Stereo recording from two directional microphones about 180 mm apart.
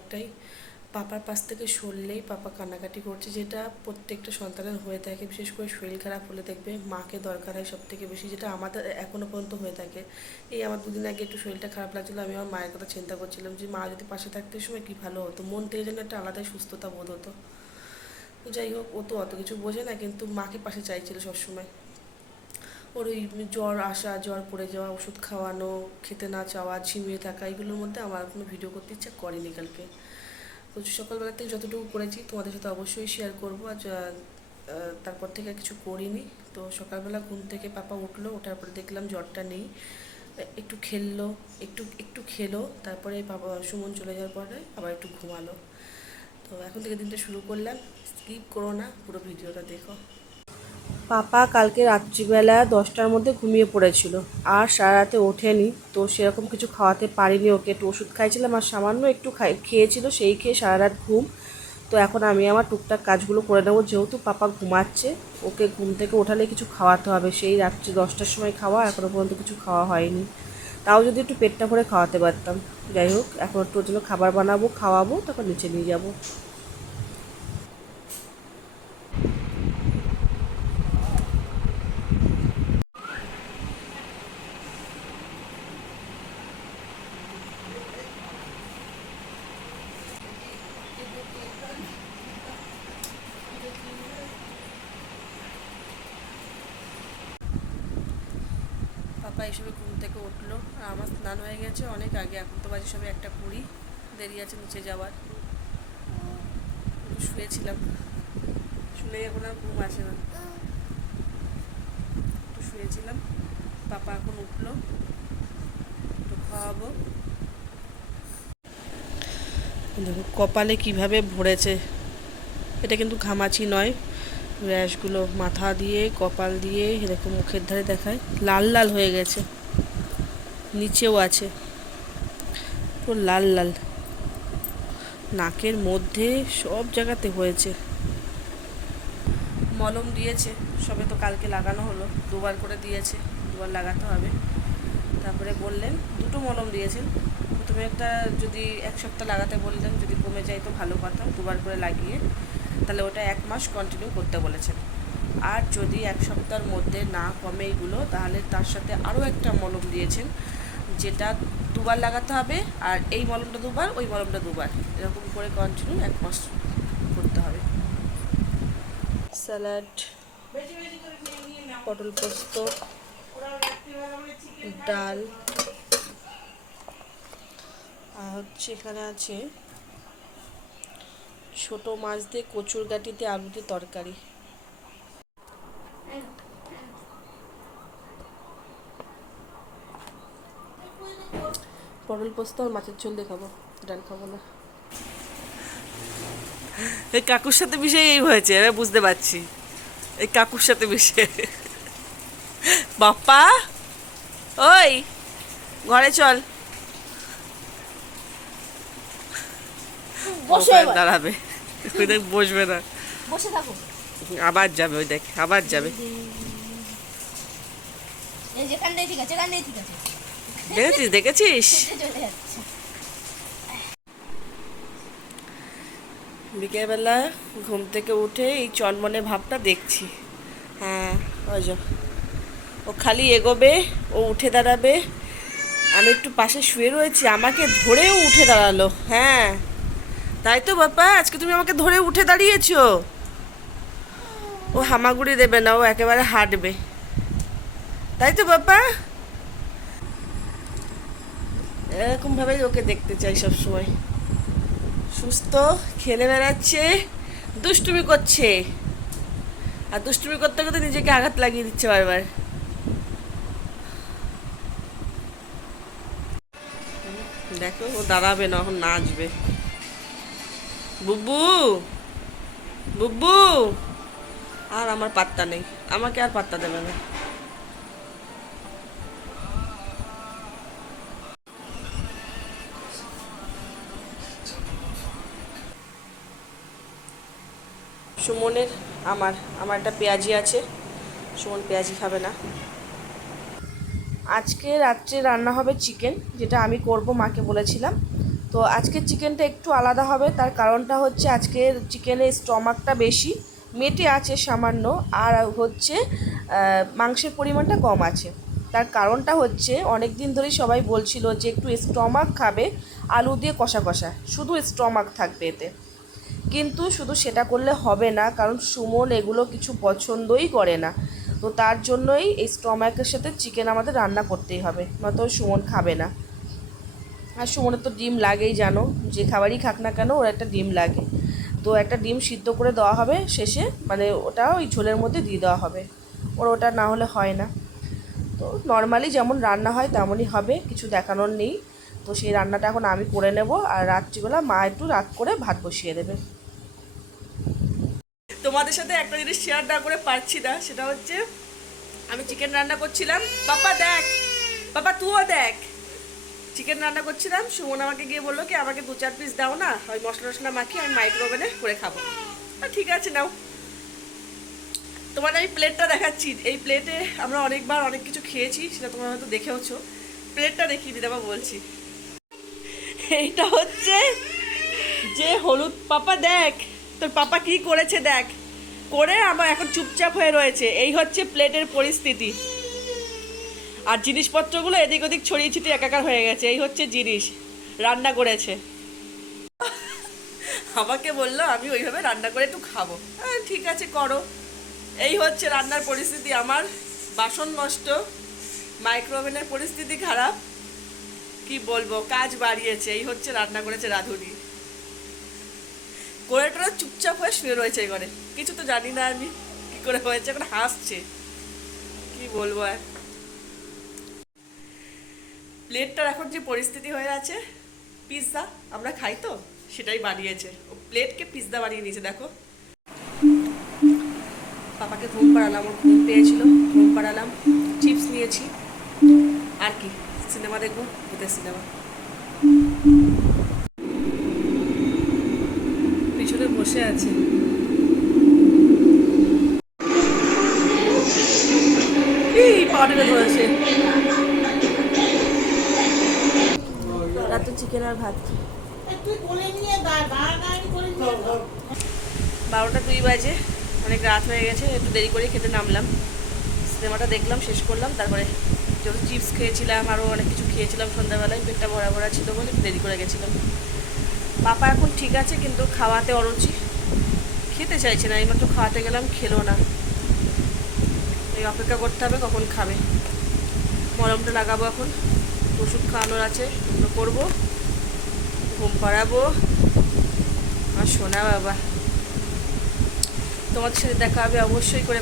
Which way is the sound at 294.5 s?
5° right (ahead or behind).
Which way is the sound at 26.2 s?
Centre (ahead or behind).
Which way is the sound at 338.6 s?
5° left (ahead or behind).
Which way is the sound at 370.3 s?
Centre (ahead or behind).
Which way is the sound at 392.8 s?
Centre (ahead or behind).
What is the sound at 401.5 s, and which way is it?
Speech, centre (ahead or behind).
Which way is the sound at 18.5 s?
5° right (ahead or behind).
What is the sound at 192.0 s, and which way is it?
Speech, centre (ahead or behind).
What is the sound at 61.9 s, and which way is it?
A woman's voice, 10° right (ahead or behind).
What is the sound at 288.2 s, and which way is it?
A woman's voice, 5° right (ahead or behind).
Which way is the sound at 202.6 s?
Centre (ahead or behind).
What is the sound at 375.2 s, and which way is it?
A woman's voice, 5° left (ahead or behind).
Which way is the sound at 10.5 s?
Centre (ahead or behind).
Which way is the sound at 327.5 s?
5° left (ahead or behind).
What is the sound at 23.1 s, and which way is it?
A woman's voice, 5° right (ahead or behind).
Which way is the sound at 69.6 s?
5° right (ahead or behind).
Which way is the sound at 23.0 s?
5° right (ahead or behind).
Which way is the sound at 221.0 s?
5° right (ahead or behind).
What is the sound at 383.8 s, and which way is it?
Speech, 5° right (ahead or behind).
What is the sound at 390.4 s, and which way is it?
Speech, centre (ahead or behind).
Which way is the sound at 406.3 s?
Centre (ahead or behind).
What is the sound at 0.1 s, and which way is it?
A woman's voice, 5° right (ahead or behind).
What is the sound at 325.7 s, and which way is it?
Speech, centre (ahead or behind).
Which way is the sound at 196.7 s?
10° right (ahead or behind).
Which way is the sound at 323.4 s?
Centre (ahead or behind).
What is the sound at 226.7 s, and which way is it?
Speech, 5° right (ahead or behind).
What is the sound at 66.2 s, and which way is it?
A woman's voice, 10° right (ahead or behind).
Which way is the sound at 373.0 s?
10° right (ahead or behind).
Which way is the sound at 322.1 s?
Centre (ahead or behind).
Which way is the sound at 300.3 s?
Centre (ahead or behind).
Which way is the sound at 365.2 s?
5° right (ahead or behind).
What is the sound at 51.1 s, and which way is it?
A woman's voice, 10° right (ahead or behind).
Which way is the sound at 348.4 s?
Centre (ahead or behind).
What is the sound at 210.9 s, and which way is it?
Speech, 5° right (ahead or behind).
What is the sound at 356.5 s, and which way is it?
Speech, centre (ahead or behind).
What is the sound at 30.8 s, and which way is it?
A woman's voice, 5° right (ahead or behind).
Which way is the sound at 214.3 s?
Centre (ahead or behind).